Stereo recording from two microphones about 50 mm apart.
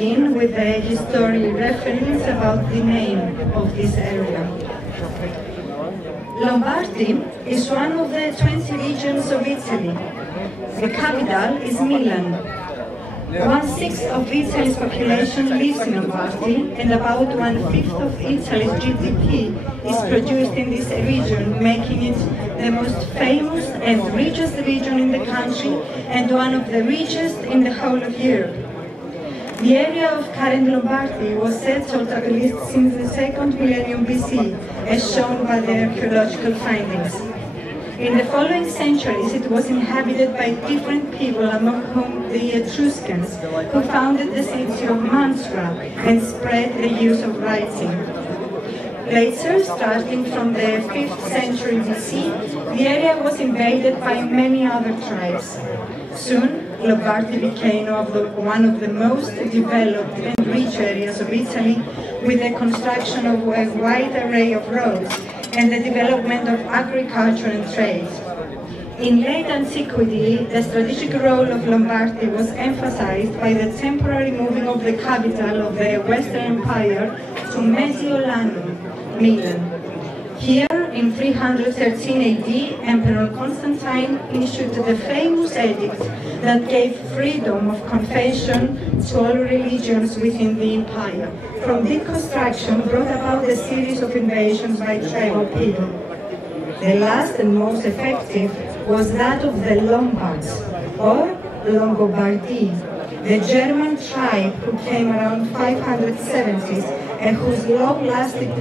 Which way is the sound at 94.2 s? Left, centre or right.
Centre.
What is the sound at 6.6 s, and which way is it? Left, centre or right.
A woman's voice, centre.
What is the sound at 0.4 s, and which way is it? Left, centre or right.
A woman's voice, centre.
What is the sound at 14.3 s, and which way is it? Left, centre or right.
A woman's voice, centre.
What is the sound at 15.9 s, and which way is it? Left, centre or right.
Speech, left.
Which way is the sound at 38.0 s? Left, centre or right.
Centre.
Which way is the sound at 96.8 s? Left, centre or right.
Centre.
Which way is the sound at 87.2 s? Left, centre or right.
Centre.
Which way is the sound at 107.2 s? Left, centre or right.
Centre.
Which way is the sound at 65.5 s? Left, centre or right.
Centre.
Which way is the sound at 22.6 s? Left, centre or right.
Left.